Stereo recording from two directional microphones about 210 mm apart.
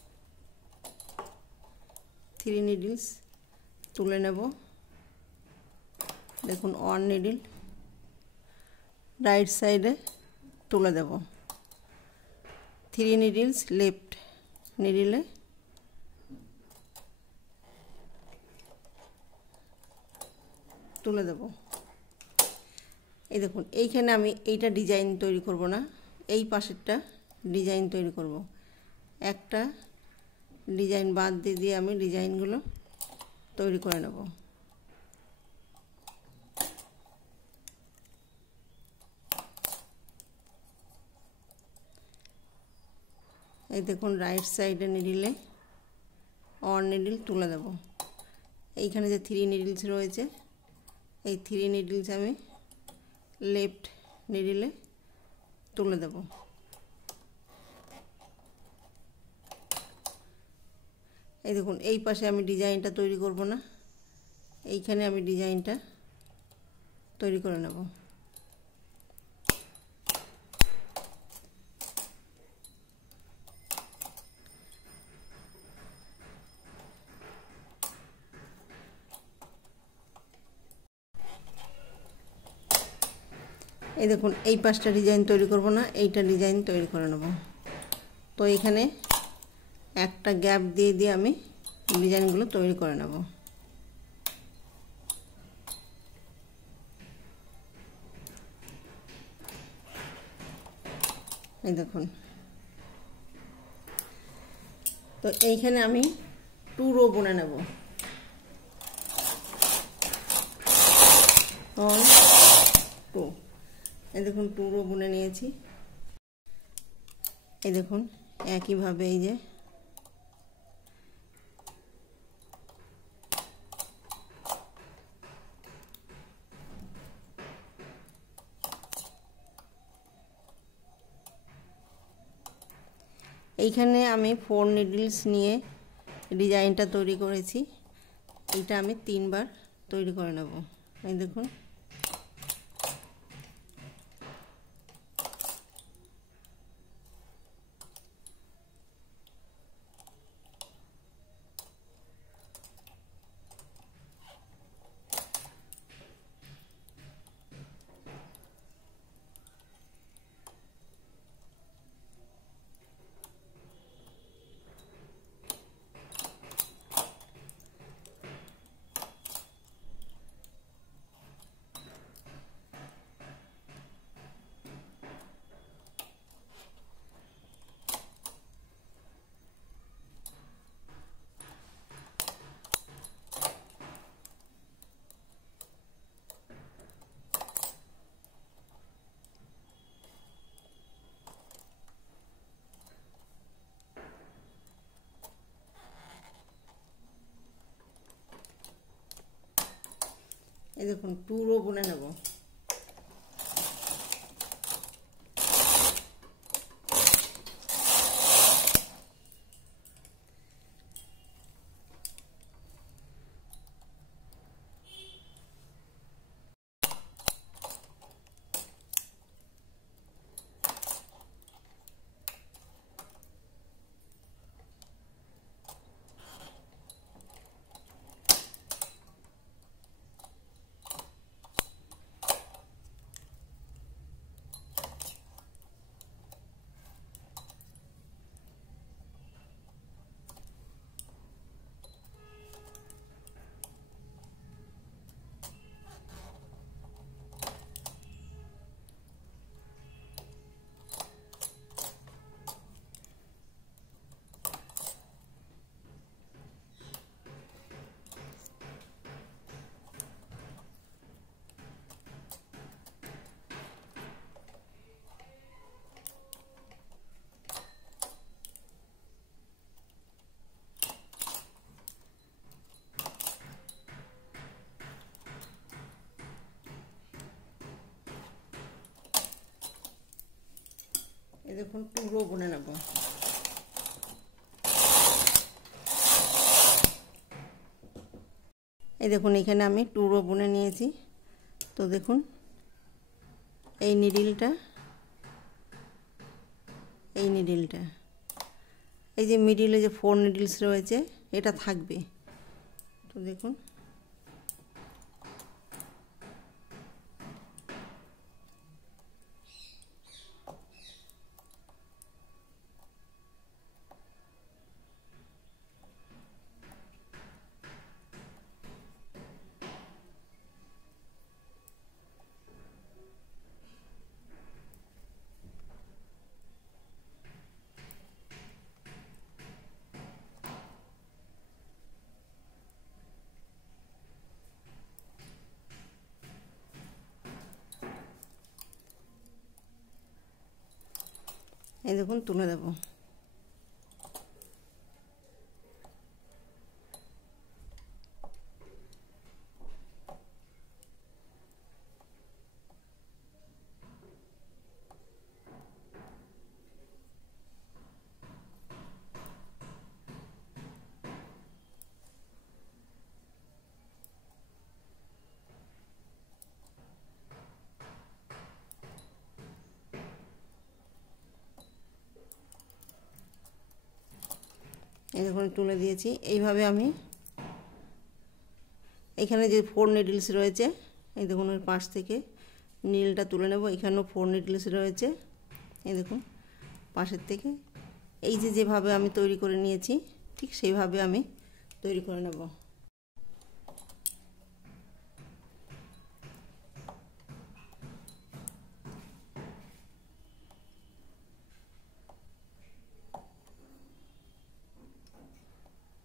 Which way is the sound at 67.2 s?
50° left (ahead or behind).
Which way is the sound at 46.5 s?
45° left (ahead or behind).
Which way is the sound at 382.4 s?
45° left (ahead or behind).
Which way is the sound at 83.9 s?
50° left (ahead or behind).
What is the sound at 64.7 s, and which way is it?
Speech, 50° left (ahead or behind).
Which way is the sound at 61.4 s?
50° left (ahead or behind).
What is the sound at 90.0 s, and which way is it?
Speech, 50° left (ahead or behind).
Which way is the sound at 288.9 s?
50° left (ahead or behind).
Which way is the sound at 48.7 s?
45° left (ahead or behind).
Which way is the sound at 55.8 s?
50° left (ahead or behind).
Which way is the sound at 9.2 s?
55° left (ahead or behind).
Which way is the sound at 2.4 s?
50° left (ahead or behind).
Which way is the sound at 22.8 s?
45° left (ahead or behind).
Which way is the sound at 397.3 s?
50° right (ahead or behind).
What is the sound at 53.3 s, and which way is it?
Speech, 50° left (ahead or behind).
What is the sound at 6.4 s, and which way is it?
Speech, 50° left (ahead or behind).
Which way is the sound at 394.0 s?
45° left (ahead or behind).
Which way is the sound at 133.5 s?
50° left (ahead or behind).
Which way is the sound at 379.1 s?
45° left (ahead or behind).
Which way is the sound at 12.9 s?
50° left (ahead or behind).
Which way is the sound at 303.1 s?
50° left (ahead or behind).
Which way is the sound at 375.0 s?
45° left (ahead or behind).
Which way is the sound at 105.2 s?
35° left (ahead or behind).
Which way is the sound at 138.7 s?
50° left (ahead or behind).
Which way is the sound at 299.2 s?
50° left (ahead or behind).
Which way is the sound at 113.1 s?
45° left (ahead or behind).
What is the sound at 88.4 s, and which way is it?
Speech, 50° left (ahead or behind).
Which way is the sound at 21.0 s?
45° left (ahead or behind).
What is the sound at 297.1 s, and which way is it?
Speech, 50° left (ahead or behind).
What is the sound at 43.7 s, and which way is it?
A woman's voice, 45° left (ahead or behind).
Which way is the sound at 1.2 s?
10° right (ahead or behind).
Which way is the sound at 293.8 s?
50° left (ahead or behind).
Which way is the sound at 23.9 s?
45° left (ahead or behind).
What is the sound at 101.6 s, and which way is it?
Speech, 50° left (ahead or behind).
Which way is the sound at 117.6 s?
45° left (ahead or behind).